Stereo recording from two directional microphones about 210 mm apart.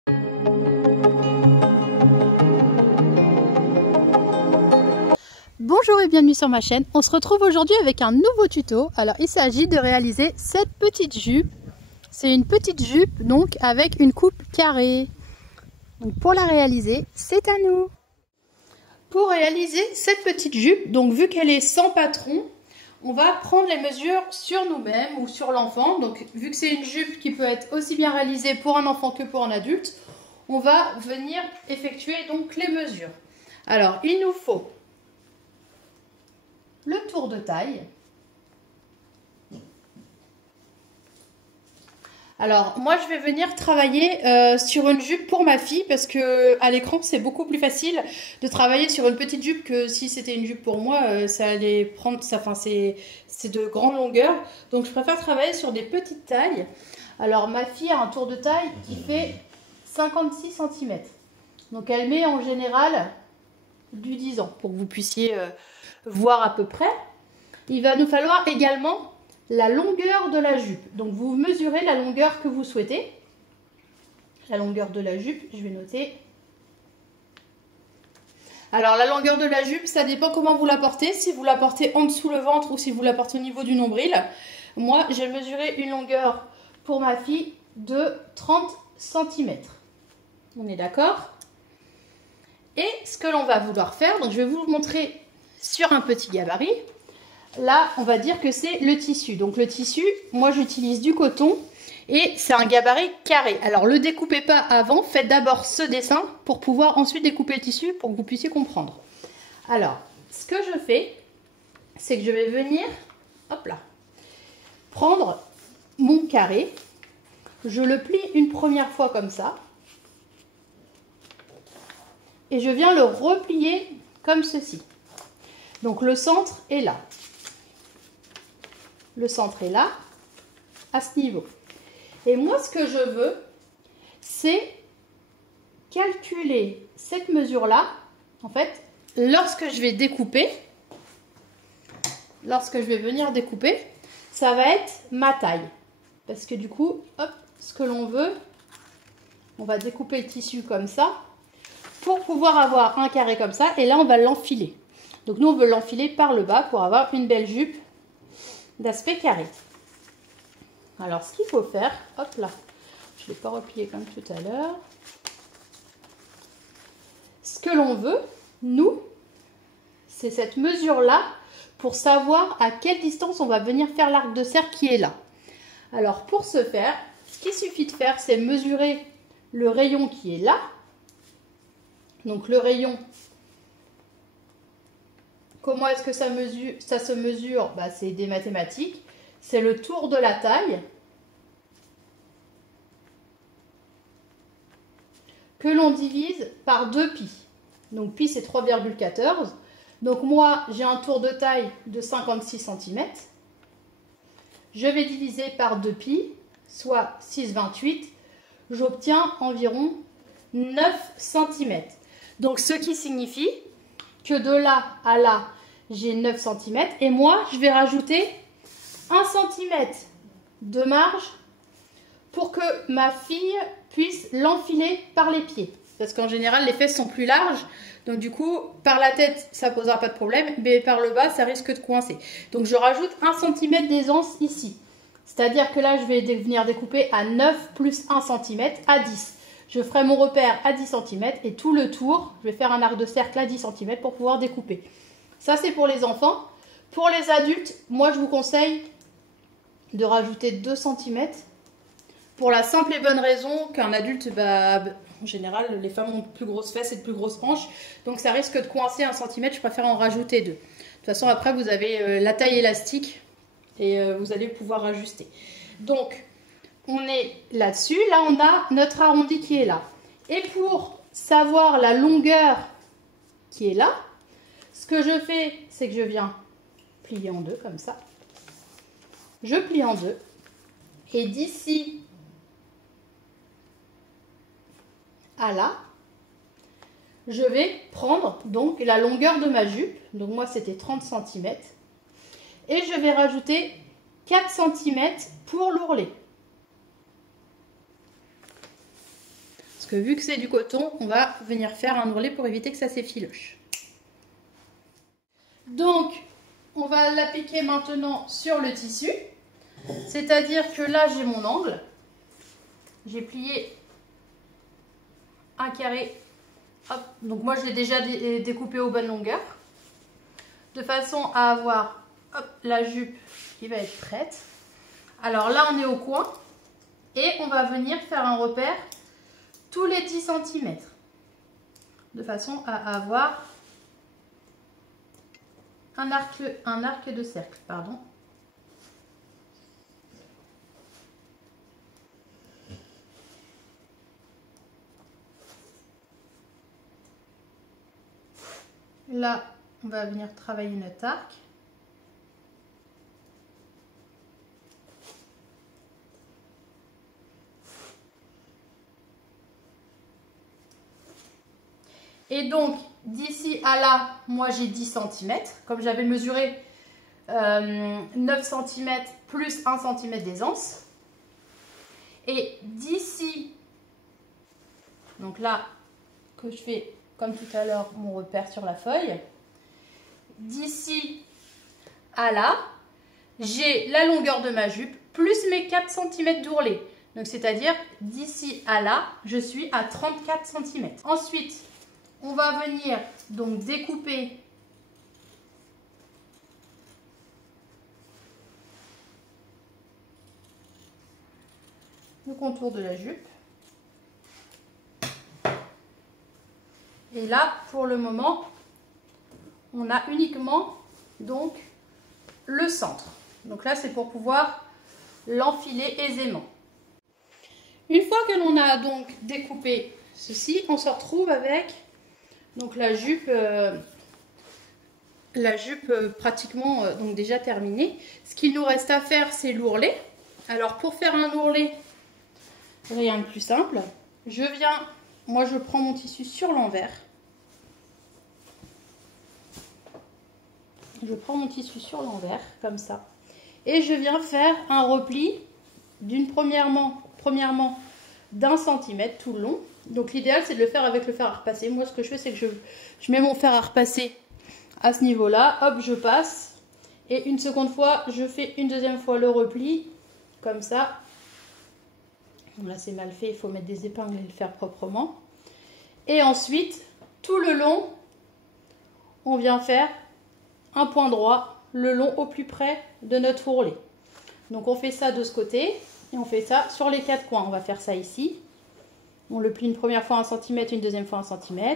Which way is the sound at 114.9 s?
35° right (ahead or behind).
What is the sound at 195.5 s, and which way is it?
A woman's voice, 35° right (ahead or behind).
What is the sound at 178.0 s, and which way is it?
A woman's voice, 40° right (ahead or behind).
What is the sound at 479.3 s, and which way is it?
Speech, 30° left (ahead or behind).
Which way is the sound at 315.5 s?
5° right (ahead or behind).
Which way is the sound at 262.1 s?
45° right (ahead or behind).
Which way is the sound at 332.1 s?
10° right (ahead or behind).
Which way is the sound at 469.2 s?
35° left (ahead or behind).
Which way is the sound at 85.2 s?
Centre (ahead or behind).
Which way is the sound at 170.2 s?
25° right (ahead or behind).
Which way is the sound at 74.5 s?
30° right (ahead or behind).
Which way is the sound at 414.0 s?
15° right (ahead or behind).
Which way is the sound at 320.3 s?
5° right (ahead or behind).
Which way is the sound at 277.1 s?
35° right (ahead or behind).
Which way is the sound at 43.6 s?
40° right (ahead or behind).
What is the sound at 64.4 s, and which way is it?
A woman's voice, 30° right (ahead or behind).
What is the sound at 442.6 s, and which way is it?
Speech, 35° left (ahead or behind).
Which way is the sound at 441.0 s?
30° left (ahead or behind).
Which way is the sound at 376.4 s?
25° right (ahead or behind).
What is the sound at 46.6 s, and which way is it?
A woman's voice, 40° right (ahead or behind).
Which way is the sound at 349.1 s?
15° right (ahead or behind).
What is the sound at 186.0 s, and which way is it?
Speech, 35° right (ahead or behind).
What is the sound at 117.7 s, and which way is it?
Speech, 35° right (ahead or behind).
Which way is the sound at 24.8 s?
50° left (ahead or behind).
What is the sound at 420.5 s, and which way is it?
A woman's voice, 40° right (ahead or behind).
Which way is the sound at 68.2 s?
Centre (ahead or behind).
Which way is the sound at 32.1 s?
Centre (ahead or behind).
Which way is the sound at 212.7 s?
Centre (ahead or behind).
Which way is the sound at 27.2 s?
25° left (ahead or behind).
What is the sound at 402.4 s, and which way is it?
A woman's voice, 15° right (ahead or behind).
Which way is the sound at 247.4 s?
35° right (ahead or behind).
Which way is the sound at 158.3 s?
25° right (ahead or behind).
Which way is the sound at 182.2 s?
35° right (ahead or behind).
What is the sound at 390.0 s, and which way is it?
A woman's voice, 10° right (ahead or behind).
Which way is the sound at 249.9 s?
35° right (ahead or behind).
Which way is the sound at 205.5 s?
35° right (ahead or behind).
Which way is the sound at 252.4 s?
45° right (ahead or behind).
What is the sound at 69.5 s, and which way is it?
A woman's voice, 35° right (ahead or behind).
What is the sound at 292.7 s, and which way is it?
A woman's voice, 30° right (ahead or behind).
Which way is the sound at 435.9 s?
40° left (ahead or behind).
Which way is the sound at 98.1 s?
35° right (ahead or behind).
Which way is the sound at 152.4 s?
35° right (ahead or behind).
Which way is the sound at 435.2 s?
40° left (ahead or behind).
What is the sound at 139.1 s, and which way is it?
A woman's voice, 50° right (ahead or behind).